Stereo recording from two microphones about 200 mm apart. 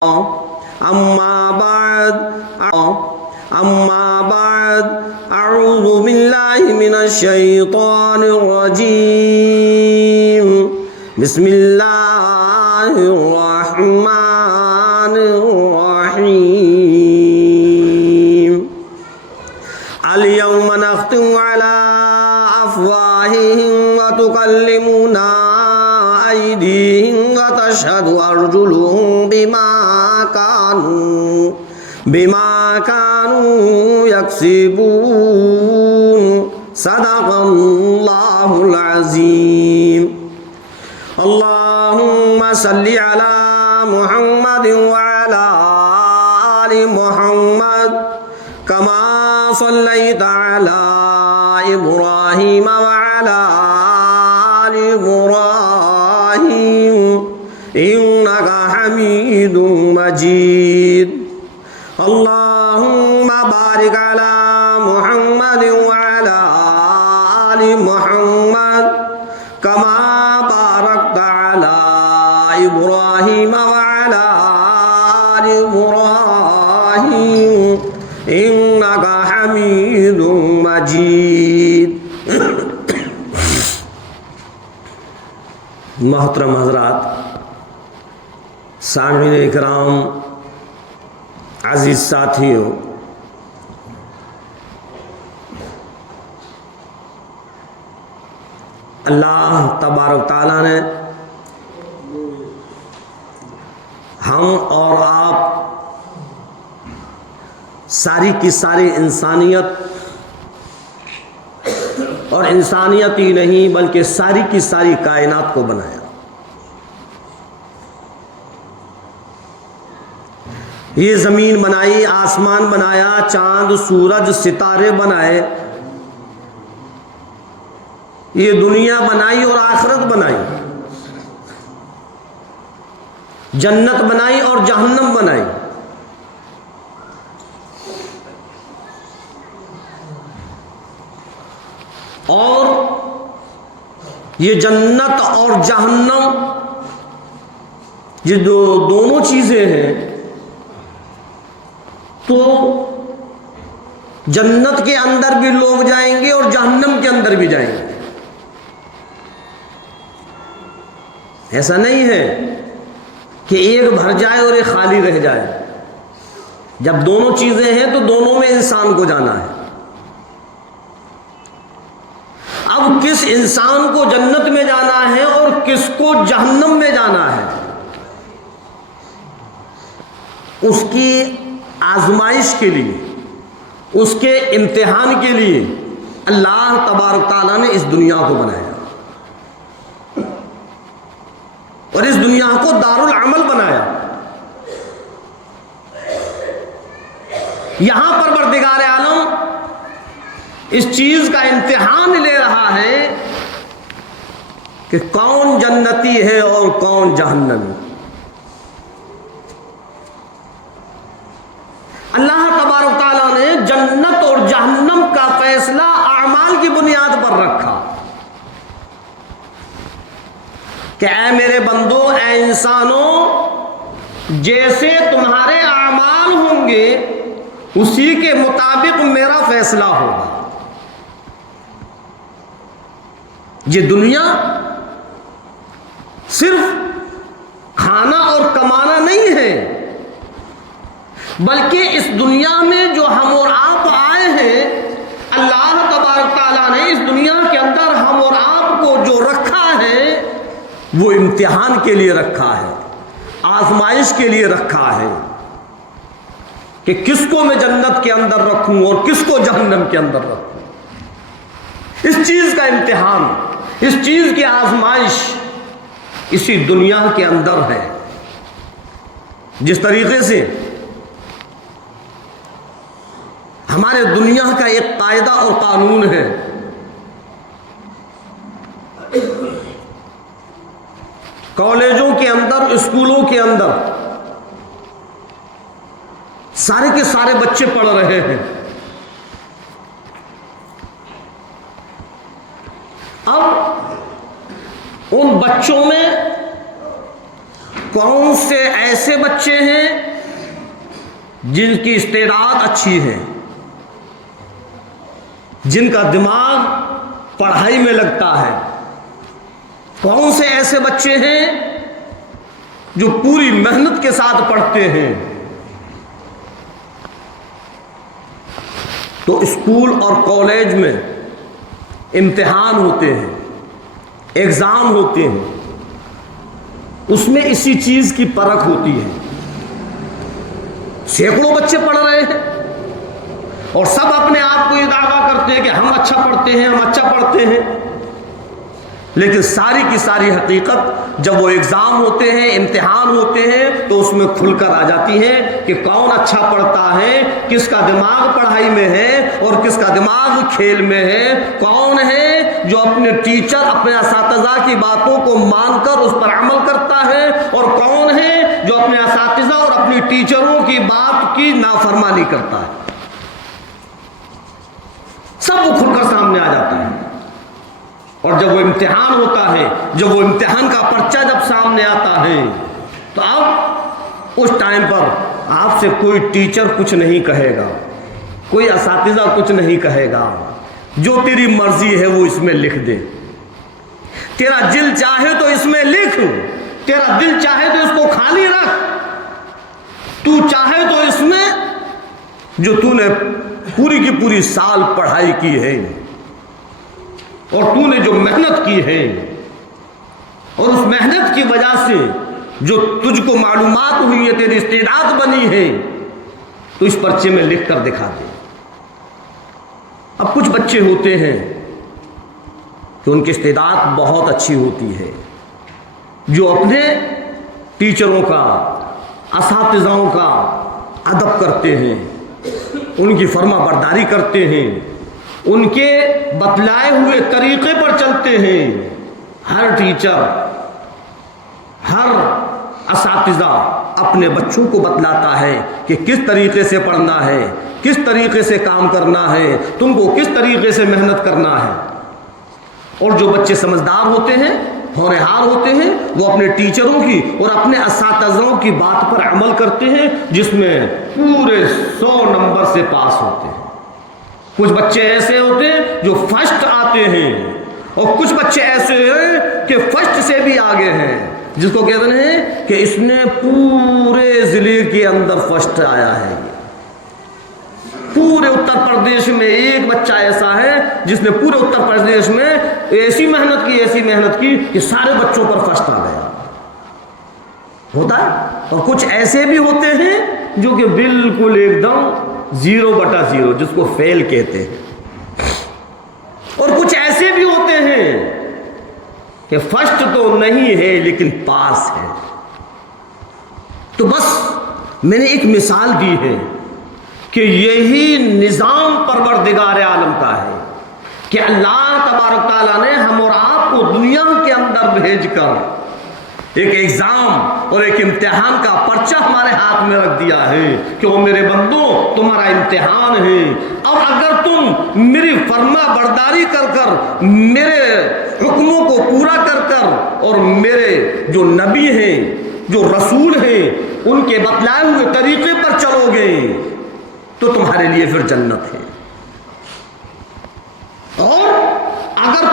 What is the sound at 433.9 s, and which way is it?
A man's voice, 75° left (ahead or behind).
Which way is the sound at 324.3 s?
75° left (ahead or behind).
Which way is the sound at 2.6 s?
75° left (ahead or behind).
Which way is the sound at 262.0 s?
75° left (ahead or behind).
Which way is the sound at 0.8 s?
75° left (ahead or behind).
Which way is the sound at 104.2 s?
75° left (ahead or behind).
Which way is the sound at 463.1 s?
70° left (ahead or behind).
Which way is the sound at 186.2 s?
70° left (ahead or behind).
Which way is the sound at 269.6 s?
70° left (ahead or behind).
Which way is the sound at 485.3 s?
65° left (ahead or behind).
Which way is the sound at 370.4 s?
70° left (ahead or behind).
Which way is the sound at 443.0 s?
60° left (ahead or behind).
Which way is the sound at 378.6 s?
65° left (ahead or behind).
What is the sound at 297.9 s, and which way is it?
Speech, 75° left (ahead or behind).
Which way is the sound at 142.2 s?
70° left (ahead or behind).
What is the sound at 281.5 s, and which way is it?
A man's voice, 70° left (ahead or behind).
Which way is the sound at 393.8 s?
75° left (ahead or behind).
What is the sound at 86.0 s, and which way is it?
A man's voice, 70° left (ahead or behind).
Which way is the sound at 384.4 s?
70° left (ahead or behind).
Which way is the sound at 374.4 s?
65° left (ahead or behind).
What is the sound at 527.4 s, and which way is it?
A man's voice, 65° left (ahead or behind).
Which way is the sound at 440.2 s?
60° left (ahead or behind).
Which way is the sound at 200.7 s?
60° left (ahead or behind).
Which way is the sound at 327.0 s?
60° left (ahead or behind).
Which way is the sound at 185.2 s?
65° left (ahead or behind).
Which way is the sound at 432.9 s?
60° left (ahead or behind).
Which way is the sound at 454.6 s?
60° left (ahead or behind).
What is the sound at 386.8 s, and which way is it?
A man's voice, 60° left (ahead or behind).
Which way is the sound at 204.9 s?
75° left (ahead or behind).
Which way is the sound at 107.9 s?
80° left.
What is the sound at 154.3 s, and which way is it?
A man's voice, 85° left.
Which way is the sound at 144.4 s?
80° left.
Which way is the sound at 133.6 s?
75° left (ahead or behind).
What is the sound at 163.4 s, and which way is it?
A man's voice, 65° left (ahead or behind).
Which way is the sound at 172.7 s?
80° left.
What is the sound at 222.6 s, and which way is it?
Music, 65° left (ahead or behind).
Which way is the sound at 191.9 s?
70° left (ahead or behind).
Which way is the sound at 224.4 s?
65° left (ahead or behind).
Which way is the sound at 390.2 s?
60° left (ahead or behind).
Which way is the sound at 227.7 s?
60° left (ahead or behind).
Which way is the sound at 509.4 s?
65° left (ahead or behind).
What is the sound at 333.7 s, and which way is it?
A man's voice, 65° left (ahead or behind).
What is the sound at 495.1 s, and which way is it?
A man's voice, 75° left (ahead or behind).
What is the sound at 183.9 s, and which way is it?
A man's voice, 70° left (ahead or behind).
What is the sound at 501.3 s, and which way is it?
A man's voice, 65° left (ahead or behind).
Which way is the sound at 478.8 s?
70° left (ahead or behind).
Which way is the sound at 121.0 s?
75° left (ahead or behind).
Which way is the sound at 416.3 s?
70° left (ahead or behind).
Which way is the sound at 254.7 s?
75° left (ahead or behind).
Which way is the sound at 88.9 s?
65° left (ahead or behind).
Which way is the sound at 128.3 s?
70° left (ahead or behind).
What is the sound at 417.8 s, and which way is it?
A man's voice, 65° left (ahead or behind).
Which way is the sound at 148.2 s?
75° left (ahead or behind).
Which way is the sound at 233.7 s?
65° left (ahead or behind).